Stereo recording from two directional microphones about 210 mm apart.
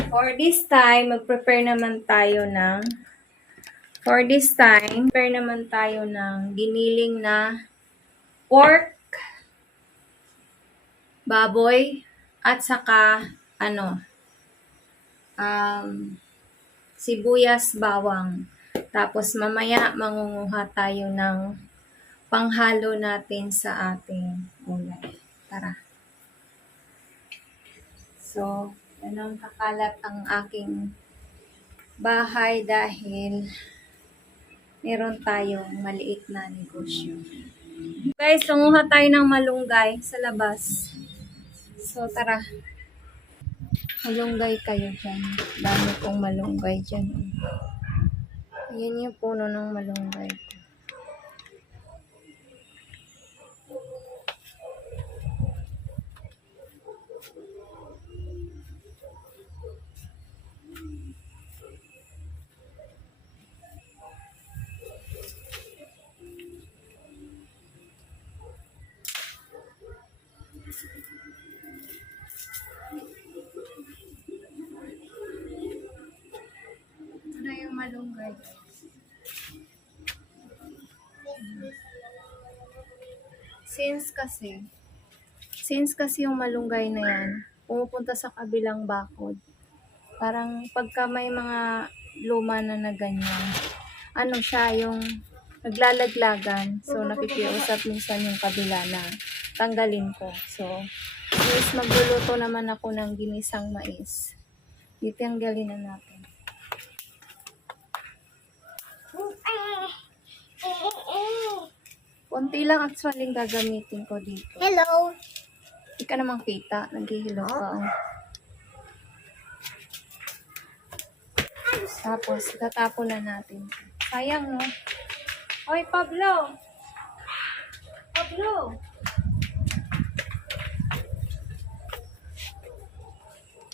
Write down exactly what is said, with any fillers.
For this time, mag-prepare naman tayo ng For this time, prepare naman tayo ng giniling na pork, baboy, at saka ano, um, sibuyas, bawang. Tapos mamaya mangunguha tayo ng panghalo natin sa ating gulay. Tara. So, anong kakalat ang aking bahay dahil meron tayong maliit na negosyo. Guys, manguha tayo ng malunggay sa labas. So, tara. Malunggay kayo dyan. Dami kong malunggay dyan. Ayan yung puno ng malunggay. Malunggay. Since kasi, since kasi yung malunggay na yan, pumupunta sa kabilang bakod. Parang pagka may mga luma na na ganyan, ano siya, yung naglalaglagan. So, nakikiusap minsan yung kabila na tanggalin ko. So, since magluluto naman ako ng ginisang mais, itanggalin na natin. Konti lang actually gagamitin ko dito. Hello! Hindi ka namang kita. Naghihilo ka. Oh. Tapos, tatapon na natin. Sayang, no? Hoy, Pablo! Pablo!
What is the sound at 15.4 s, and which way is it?
A woman's voice, 5° left (ahead or behind).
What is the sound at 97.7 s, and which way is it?
Speech, 15° left (ahead or behind).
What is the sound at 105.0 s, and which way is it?
Speech, 10° left (ahead or behind).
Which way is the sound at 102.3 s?
15° left (ahead or behind).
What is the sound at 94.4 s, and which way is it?
Speech, 15° left (ahead or behind).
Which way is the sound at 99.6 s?
10° left (ahead or behind).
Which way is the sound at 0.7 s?
5° left (ahead or behind).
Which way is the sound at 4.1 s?
Centre (ahead or behind).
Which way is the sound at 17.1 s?
Centre (ahead or behind).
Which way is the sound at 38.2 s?
5° right (ahead or behind).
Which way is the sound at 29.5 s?
Centre (ahead or behind).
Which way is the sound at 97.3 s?
30° left (ahead or behind).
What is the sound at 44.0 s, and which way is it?
Speech, 20° left (ahead or behind).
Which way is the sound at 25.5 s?
5° left (ahead or behind).